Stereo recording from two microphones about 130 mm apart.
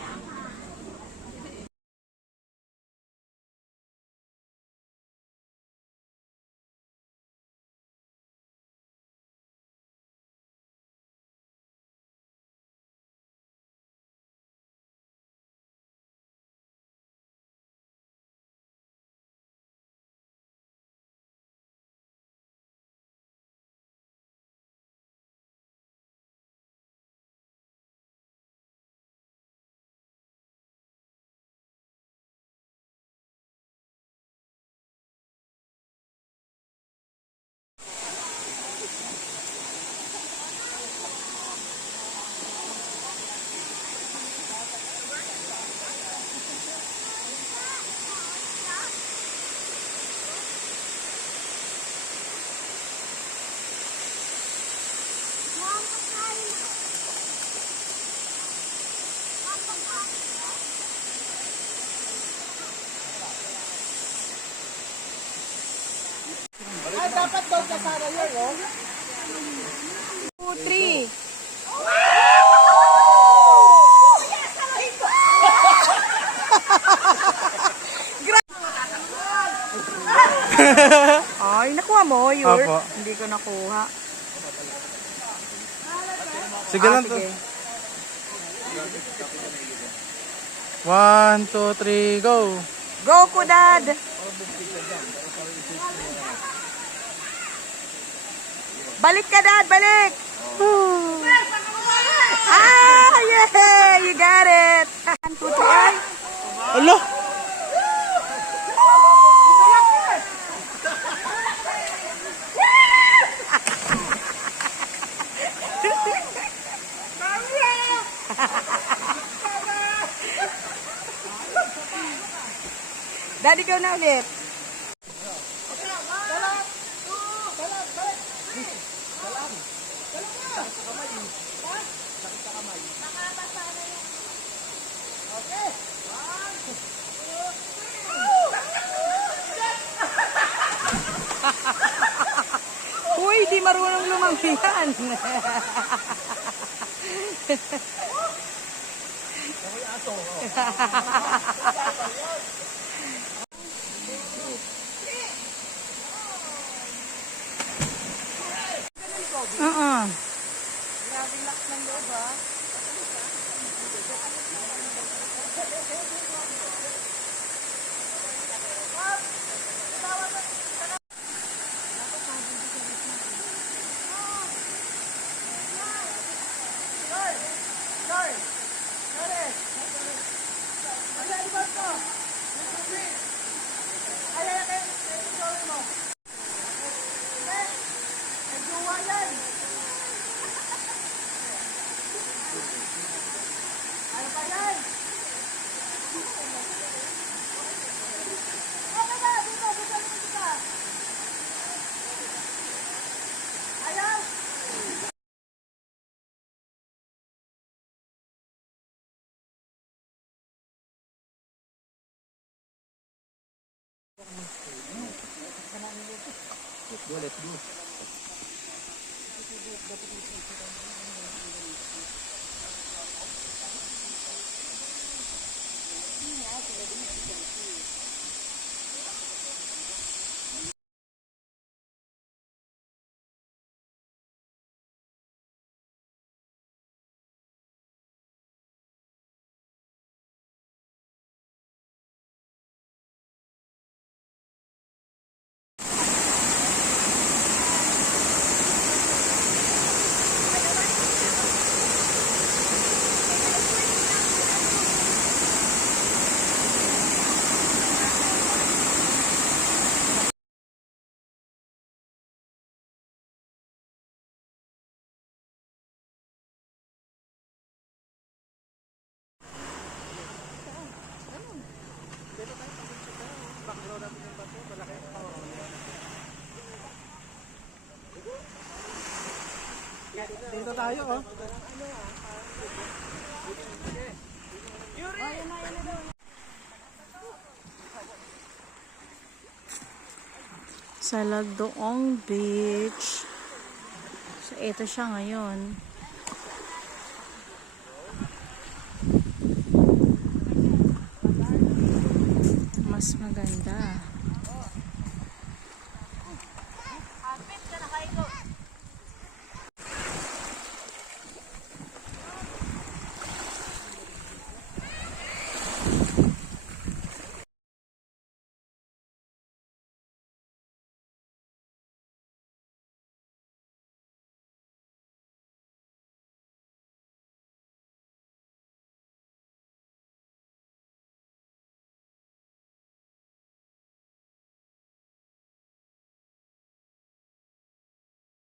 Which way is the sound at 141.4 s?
20° right (ahead or behind).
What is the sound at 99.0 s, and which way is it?
Speech, 15° right (ahead or behind).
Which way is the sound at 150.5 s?
15° right (ahead or behind).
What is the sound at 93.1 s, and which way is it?
Speech, 20° right (ahead or behind).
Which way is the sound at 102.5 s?
15° right (ahead or behind).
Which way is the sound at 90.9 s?
10° left (ahead or behind).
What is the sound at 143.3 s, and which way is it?
Speech, 20° right (ahead or behind).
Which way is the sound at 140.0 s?
5° left (ahead or behind).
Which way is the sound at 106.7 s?
Centre (ahead or behind).